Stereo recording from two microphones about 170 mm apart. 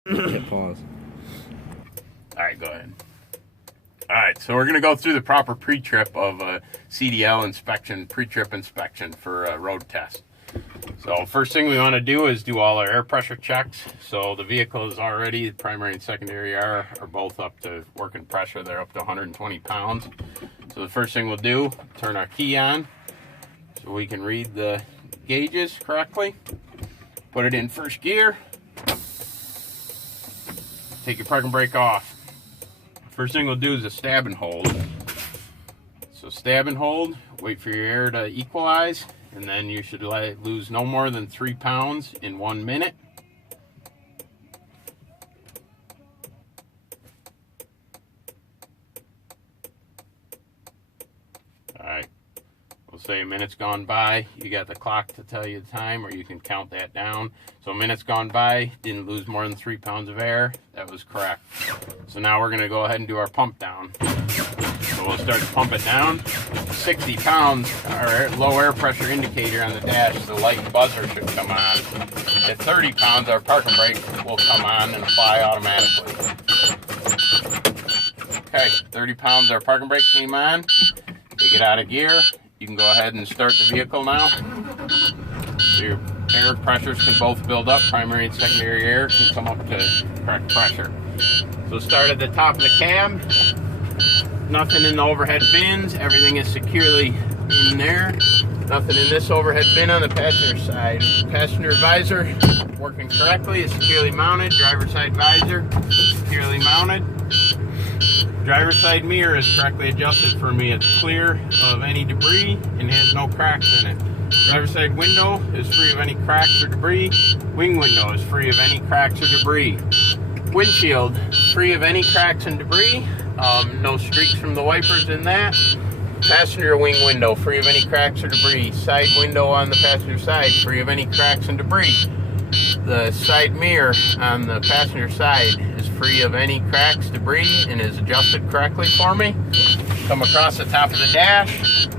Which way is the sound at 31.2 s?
20° right (ahead or behind).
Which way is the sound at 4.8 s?
15° right (ahead or behind).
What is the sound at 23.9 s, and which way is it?
Speech, 25° right (ahead or behind).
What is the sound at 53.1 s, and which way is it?
Speech, 25° right (ahead or behind).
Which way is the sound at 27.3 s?
25° right (ahead or behind).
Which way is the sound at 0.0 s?
25° right (ahead or behind).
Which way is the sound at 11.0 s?
20° right (ahead or behind).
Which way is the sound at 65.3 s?
25° right (ahead or behind).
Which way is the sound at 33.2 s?
25° right (ahead or behind).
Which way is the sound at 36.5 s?
30° right (ahead or behind).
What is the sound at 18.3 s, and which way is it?
Speech, 25° right (ahead or behind).